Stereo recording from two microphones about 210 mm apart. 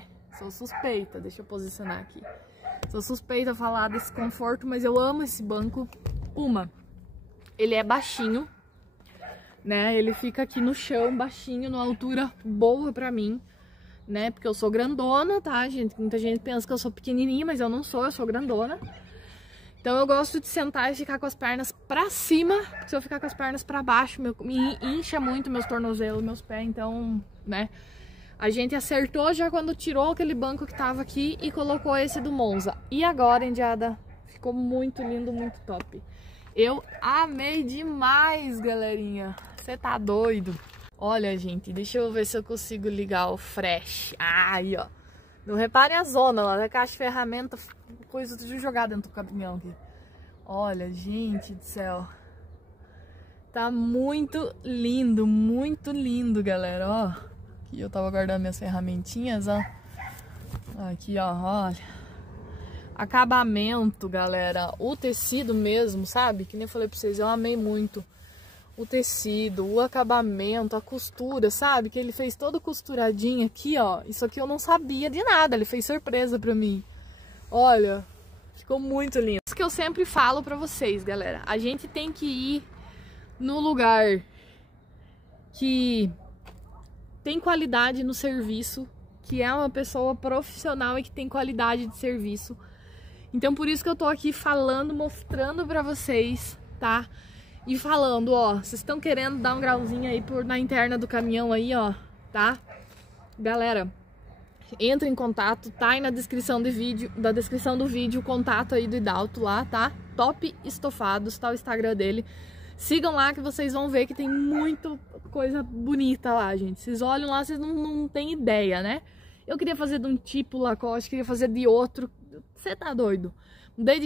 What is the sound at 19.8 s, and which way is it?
Speech, 5° left (ahead or behind).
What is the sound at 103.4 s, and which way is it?
Speech, centre (ahead or behind).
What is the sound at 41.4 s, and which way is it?
A woman's voice, 5° left (ahead or behind).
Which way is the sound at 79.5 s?
Centre (ahead or behind).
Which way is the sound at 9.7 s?
10° left (ahead or behind).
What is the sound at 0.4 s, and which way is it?
A woman's voice, 15° right (ahead or behind).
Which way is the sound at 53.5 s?
10° left (ahead or behind).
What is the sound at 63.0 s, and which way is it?
Speech, 10° left (ahead or behind).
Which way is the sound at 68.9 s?
15° left (ahead or behind).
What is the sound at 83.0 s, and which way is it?
Speech, centre (ahead or behind).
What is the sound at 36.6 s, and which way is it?
A woman's voice, centre (ahead or behind).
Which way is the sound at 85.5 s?
Centre (ahead or behind).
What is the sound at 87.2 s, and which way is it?
Speech, centre (ahead or behind).